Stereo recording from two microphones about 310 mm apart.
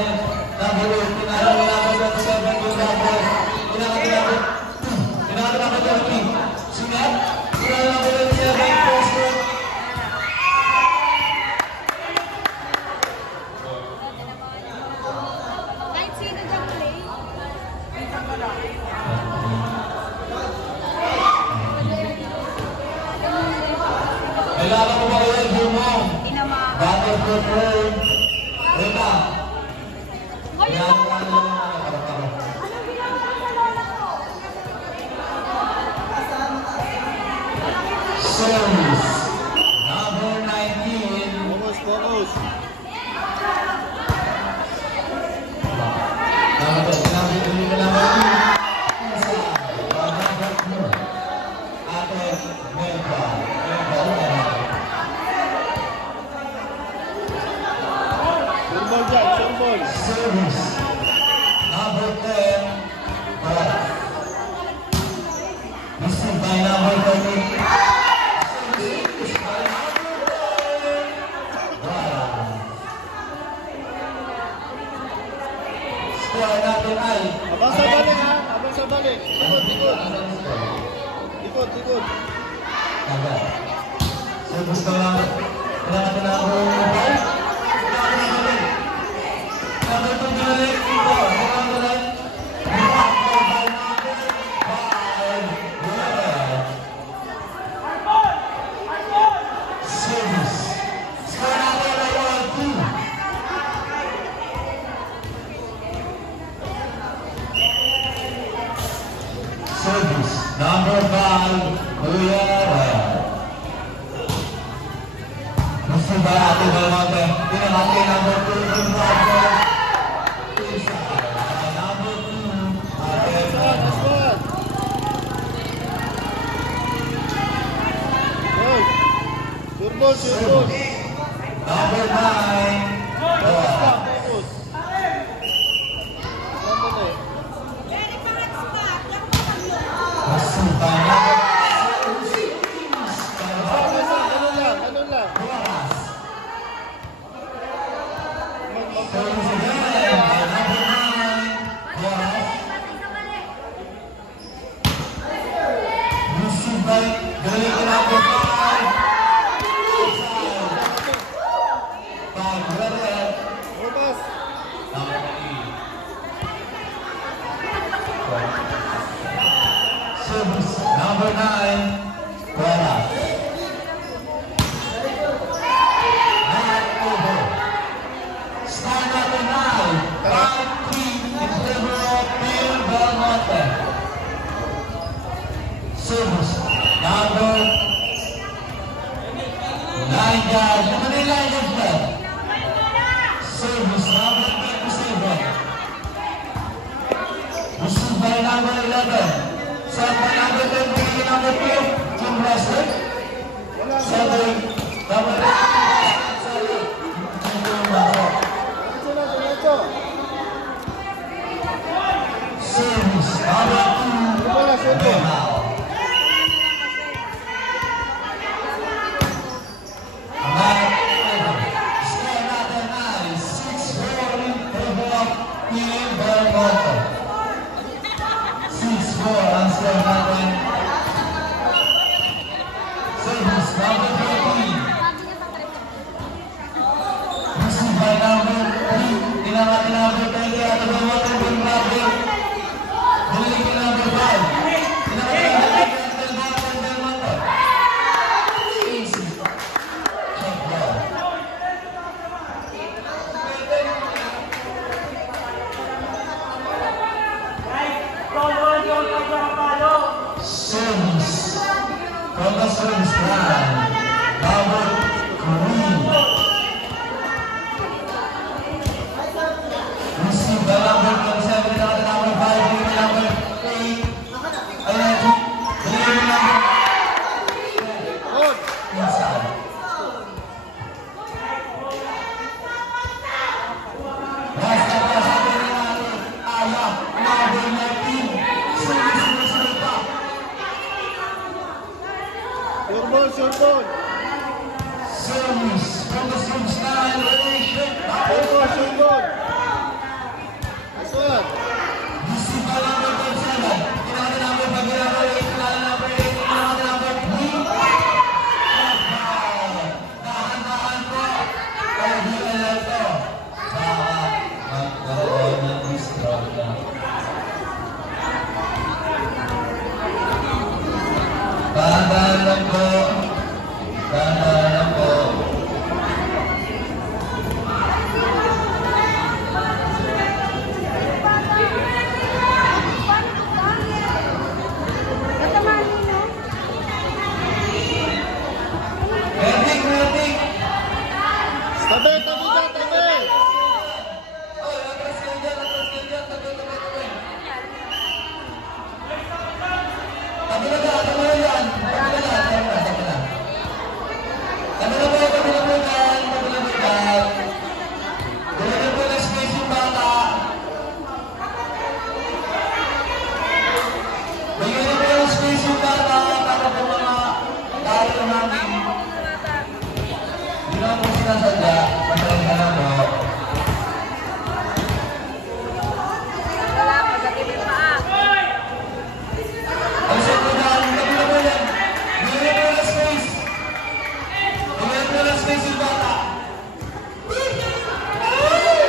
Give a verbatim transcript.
Kailangan mo ba yun, Bumong? Battle for third. Rita. Kailangan ka na lang mga nakaparo. Anong ginawa sa lola ko? Service. Number nineteen. Focus, focus. Dapat sinabi ko nyo naman. Ate Melba. Service number ten, Barat. Received by number thirty. Service by number ten, Barat. Score natin ay abang sa balik ha, abang sa balik. Ikot, ikot. Ikot, ikot. Agad. Service na lang. Kailangan natin ako five. Number two, Jalek, Tito, Jalek, service. Score natin ay one two. Service, number five, Kuya Raya. Gusto ba natin ba natin? Pinakati number two, Kuya Raya. Number nine. Number nine, Barat. Not over. Score number nine, five three in favor of Bill Belmonte. Service number nine, guys. How many lines is left? Service number twenty-seven. Received by number eleven. Sampai number ten, begini number two, Jim Russell. Sampai number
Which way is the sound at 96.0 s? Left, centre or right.
Centre.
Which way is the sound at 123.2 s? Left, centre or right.
Centre.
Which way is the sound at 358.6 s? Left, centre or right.
Centre.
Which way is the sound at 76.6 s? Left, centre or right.
Centre.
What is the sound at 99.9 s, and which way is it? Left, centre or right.
Music, centre.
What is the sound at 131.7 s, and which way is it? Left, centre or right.
A man's voice, centre.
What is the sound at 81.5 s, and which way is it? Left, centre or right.
Speech, centre.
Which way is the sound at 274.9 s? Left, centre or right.
Centre.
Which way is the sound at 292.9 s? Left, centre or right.
Right.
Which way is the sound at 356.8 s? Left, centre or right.
Centre.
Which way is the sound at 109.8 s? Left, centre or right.
Centre.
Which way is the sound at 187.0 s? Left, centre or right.
Centre.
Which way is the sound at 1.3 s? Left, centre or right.
Centre.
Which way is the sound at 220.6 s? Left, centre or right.
Centre.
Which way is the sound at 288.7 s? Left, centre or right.
Centre.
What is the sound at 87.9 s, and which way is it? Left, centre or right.
Chatter, centre.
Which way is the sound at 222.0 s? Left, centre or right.
Centre.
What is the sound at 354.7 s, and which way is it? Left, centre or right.
Music, centre.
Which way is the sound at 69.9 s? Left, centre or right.
Centre.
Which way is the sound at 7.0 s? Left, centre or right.
Centre.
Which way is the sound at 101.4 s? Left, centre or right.
Centre.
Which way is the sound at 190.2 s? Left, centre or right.
Centre.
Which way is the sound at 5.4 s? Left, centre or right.
Centre.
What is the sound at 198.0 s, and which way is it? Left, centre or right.
Music, centre.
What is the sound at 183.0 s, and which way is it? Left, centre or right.
Music, centre.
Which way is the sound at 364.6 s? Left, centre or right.
Centre.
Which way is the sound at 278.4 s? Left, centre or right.
Centre.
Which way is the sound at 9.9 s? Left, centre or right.
Centre.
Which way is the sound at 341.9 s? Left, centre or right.
Right.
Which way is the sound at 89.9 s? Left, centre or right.
Centre.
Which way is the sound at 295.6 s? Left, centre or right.
Centre.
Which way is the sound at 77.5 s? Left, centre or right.
Centre.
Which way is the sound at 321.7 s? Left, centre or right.
Centre.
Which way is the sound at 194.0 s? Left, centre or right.
Centre.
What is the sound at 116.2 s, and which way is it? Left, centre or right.
A man's voice, centre.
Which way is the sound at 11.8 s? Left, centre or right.
Centre.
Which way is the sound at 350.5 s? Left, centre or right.
Centre.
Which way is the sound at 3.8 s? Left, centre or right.
Centre.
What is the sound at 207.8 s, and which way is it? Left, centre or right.
Music, centre.